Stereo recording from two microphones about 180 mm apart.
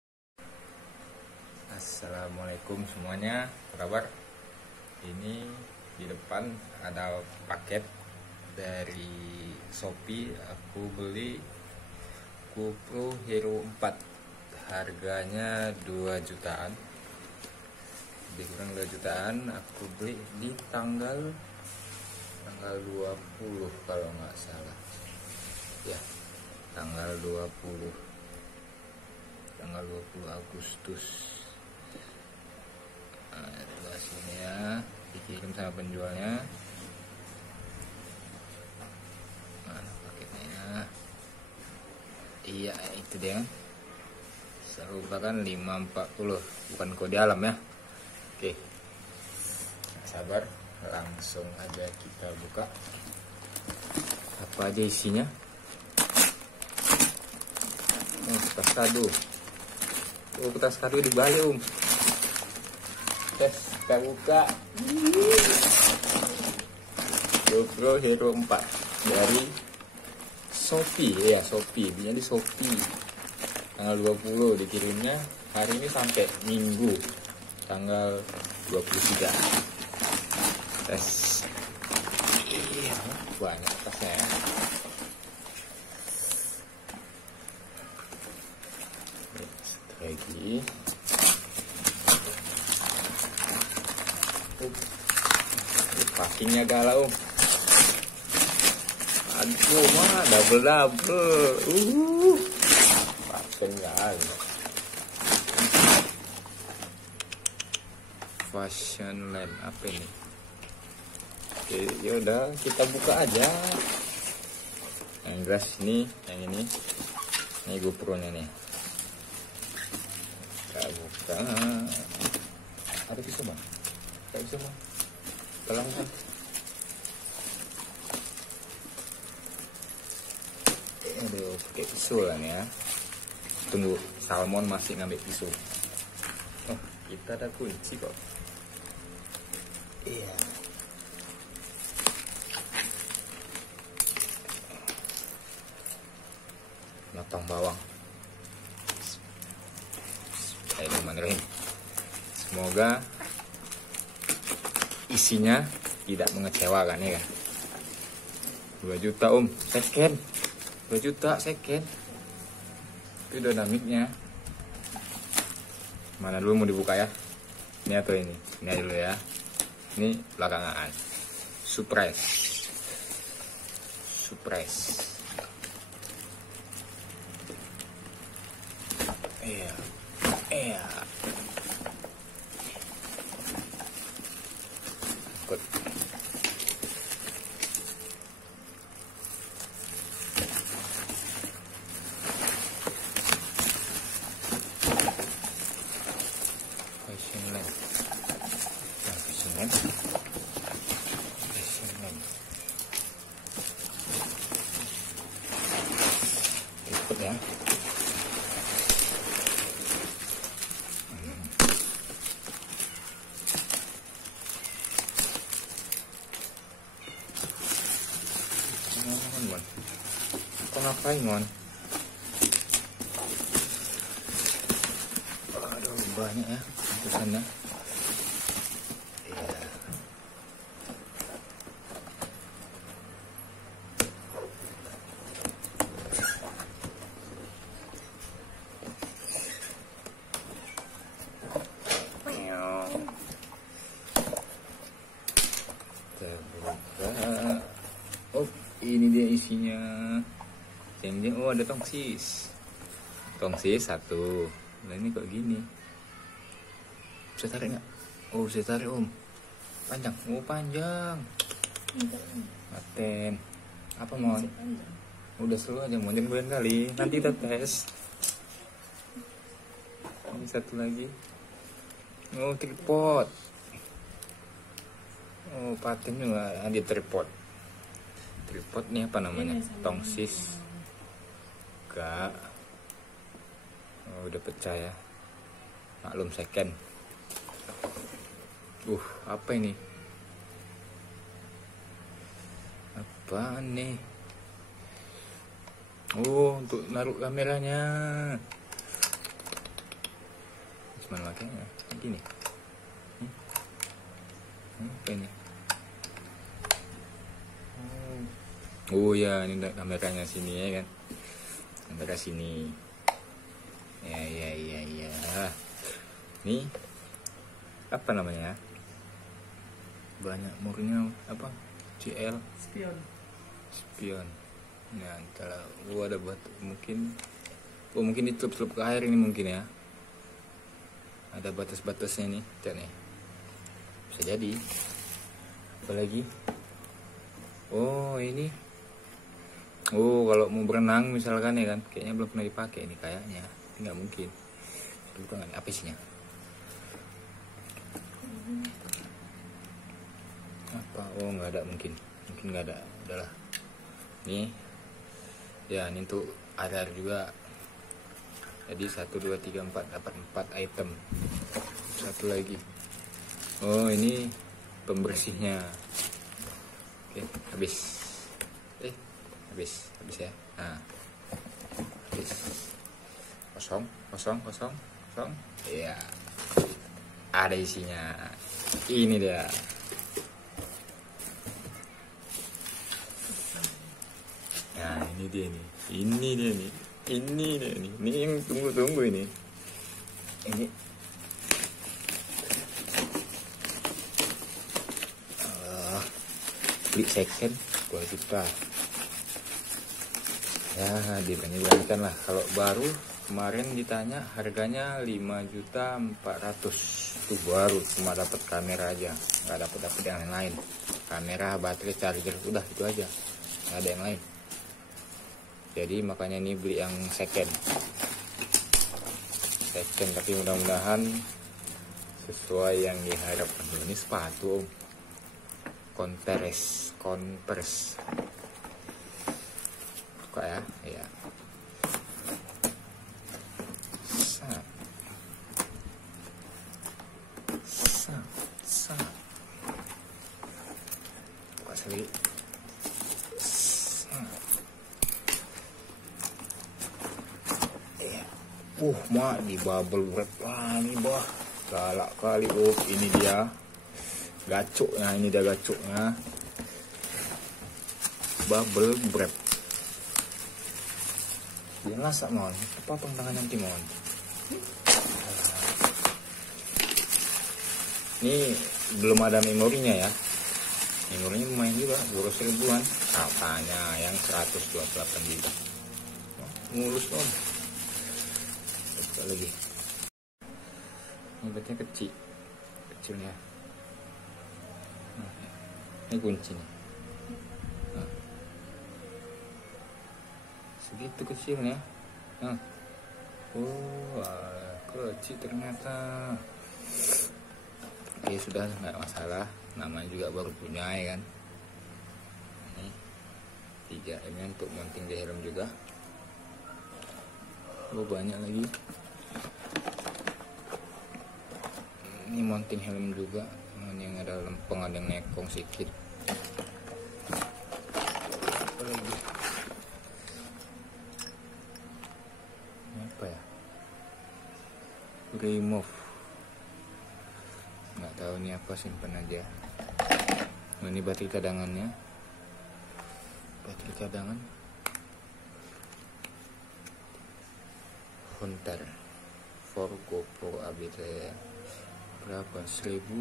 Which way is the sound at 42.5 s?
5° left (ahead or behind).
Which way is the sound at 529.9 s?
10° left (ahead or behind).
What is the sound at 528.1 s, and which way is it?
Speech, 5° left (ahead or behind).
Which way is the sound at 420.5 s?
Centre (ahead or behind).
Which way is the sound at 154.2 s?
Centre (ahead or behind).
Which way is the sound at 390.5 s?
10° left (ahead or behind).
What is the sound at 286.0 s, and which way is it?
Speech, 5° left (ahead or behind).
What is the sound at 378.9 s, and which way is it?
Speech, 10° right (ahead or behind).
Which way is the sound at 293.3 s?
Centre (ahead or behind).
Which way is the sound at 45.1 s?
5° left (ahead or behind).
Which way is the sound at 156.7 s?
Centre (ahead or behind).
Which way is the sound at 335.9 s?
10° left (ahead or behind).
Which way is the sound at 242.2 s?
15° left (ahead or behind).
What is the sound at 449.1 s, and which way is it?
Speech, centre (ahead or behind).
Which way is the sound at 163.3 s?
15° right (ahead or behind).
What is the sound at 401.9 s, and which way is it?
Speech, centre (ahead or behind).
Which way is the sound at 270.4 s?
15° left (ahead or behind).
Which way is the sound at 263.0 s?
10° left (ahead or behind).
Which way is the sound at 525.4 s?
10° left (ahead or behind).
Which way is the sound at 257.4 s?
Centre (ahead or behind).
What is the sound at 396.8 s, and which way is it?
Speech, centre (ahead or behind).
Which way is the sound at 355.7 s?
Centre (ahead or behind).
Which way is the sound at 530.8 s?
5° right (ahead or behind).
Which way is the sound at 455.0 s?
15° left (ahead or behind).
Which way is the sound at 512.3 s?
5° left (ahead or behind).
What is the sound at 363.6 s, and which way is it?
Speech, 5° right (ahead or behind).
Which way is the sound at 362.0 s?
Centre (ahead or behind).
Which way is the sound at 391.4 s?
5° right (ahead or behind).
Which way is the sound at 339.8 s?
10° right (ahead or behind).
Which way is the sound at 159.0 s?
5° right (ahead or behind).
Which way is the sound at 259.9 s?
Centre (ahead or behind).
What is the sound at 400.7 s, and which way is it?
Speech, 15° right (ahead or behind).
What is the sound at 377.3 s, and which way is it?
Speech, centre (ahead or behind).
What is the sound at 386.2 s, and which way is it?
Speech, centre (ahead or behind).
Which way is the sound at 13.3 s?
5° left (ahead or behind).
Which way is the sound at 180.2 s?
Centre (ahead or behind).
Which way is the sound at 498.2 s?
Centre (ahead or behind).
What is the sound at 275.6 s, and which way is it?
Speech, 10° left (ahead or behind).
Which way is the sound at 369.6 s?
Centre (ahead or behind).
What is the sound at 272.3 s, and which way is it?
Speech, 10° left (ahead or behind).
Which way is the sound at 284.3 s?
10° left (ahead or behind).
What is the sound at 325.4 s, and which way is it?
Speech, centre (ahead or behind).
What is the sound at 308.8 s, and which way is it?
Speech, centre (ahead or behind).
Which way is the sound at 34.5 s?
5° left (ahead or behind).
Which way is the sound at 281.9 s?
10° left (ahead or behind).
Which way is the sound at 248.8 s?
10° left (ahead or behind).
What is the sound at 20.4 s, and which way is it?
Speech, 15° left (ahead or behind).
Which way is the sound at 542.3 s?
5° left (ahead or behind).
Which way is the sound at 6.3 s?
5° left (ahead or behind).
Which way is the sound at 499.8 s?
10° right (ahead or behind).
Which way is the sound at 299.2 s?
10° left (ahead or behind).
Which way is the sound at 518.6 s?
Centre (ahead or behind).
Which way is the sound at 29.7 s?
10° left (ahead or behind).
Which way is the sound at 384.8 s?
Centre (ahead or behind).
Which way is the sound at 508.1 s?
10° left (ahead or behind).